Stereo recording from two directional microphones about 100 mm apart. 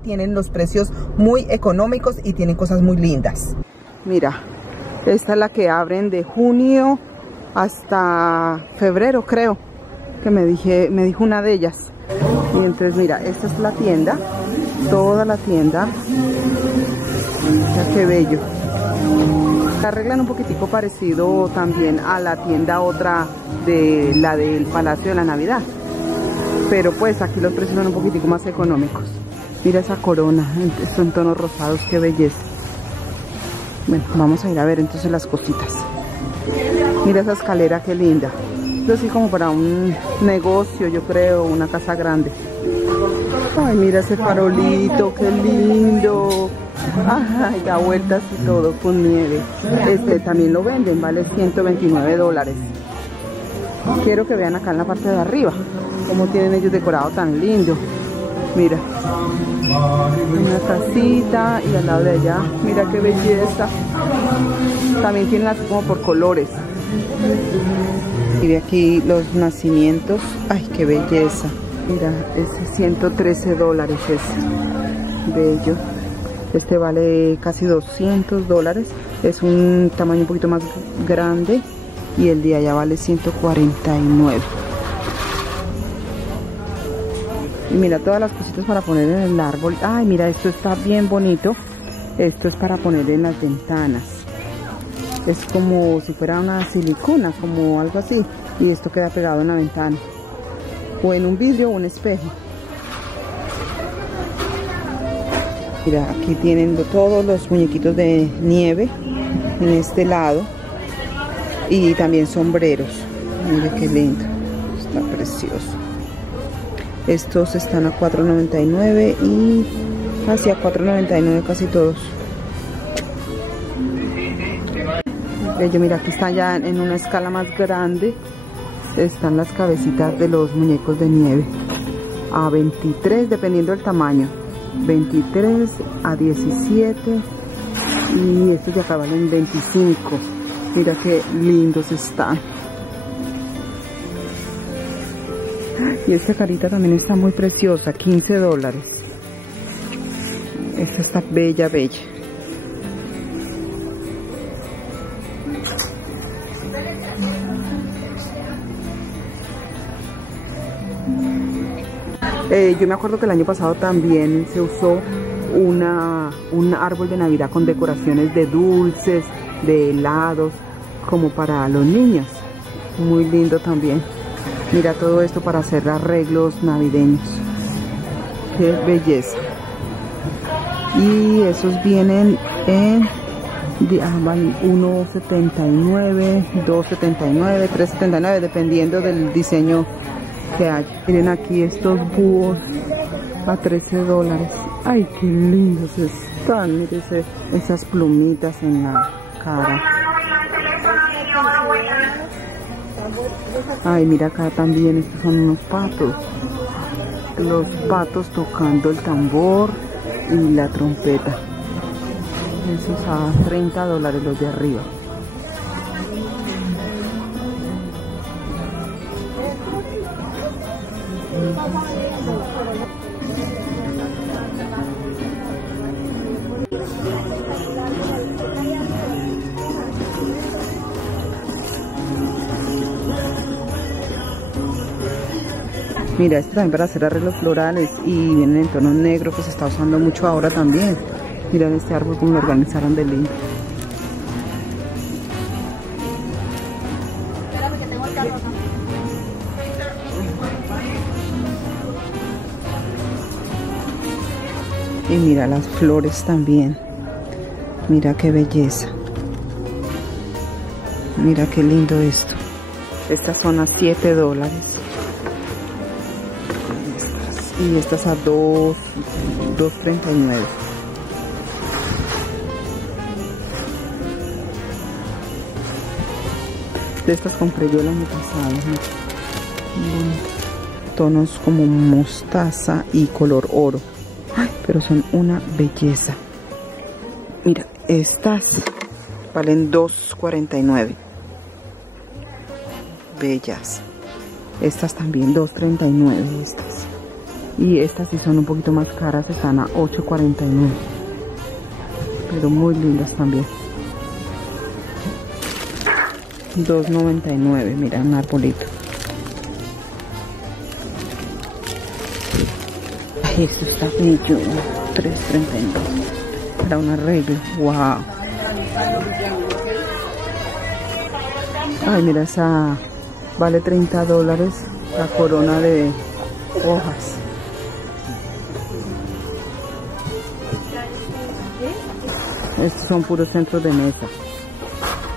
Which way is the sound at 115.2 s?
Centre (ahead or behind).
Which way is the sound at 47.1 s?
20° left (ahead or behind).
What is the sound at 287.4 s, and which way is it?
Speech, 15° left (ahead or behind).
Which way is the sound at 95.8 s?
30° left (ahead or behind).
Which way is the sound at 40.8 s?
25° left (ahead or behind).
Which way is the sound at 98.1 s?
25° left (ahead or behind).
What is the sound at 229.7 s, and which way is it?
Music, 25° left (ahead or behind).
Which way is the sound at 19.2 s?
20° right (ahead or behind).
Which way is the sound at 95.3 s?
35° left (ahead or behind).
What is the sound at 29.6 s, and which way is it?
Speech, 15° left (ahead or behind).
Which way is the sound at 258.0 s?
5° left (ahead or behind).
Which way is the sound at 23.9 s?
25° left (ahead or behind).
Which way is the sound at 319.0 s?
25° left (ahead or behind).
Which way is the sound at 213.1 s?
20° left (ahead or behind).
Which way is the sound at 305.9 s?
40° right (ahead or behind).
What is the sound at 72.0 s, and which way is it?
A woman's voice, 30° left (ahead or behind).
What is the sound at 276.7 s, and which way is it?
Music, 15° left (ahead or behind).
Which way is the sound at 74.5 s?
25° right (ahead or behind).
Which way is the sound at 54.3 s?
30° left (ahead or behind).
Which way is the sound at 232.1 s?
20° left (ahead or behind).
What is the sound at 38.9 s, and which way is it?
A woman's voice, 15° left (ahead or behind).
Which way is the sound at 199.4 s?
25° right (ahead or behind).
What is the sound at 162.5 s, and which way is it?
Speech, 5° right (ahead or behind).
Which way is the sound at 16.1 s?
25° right (ahead or behind).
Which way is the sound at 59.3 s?
20° right (ahead or behind).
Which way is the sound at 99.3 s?
40° left (ahead or behind).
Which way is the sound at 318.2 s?
25° left (ahead or behind).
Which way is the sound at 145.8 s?
20° left (ahead or behind).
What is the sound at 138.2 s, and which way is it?
Speech, 20° left (ahead or behind).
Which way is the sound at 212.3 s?
25° right (ahead or behind).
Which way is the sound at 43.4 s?
20° right (ahead or behind).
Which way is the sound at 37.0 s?
10° left (ahead or behind).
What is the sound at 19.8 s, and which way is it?
Speech, 25° left (ahead or behind).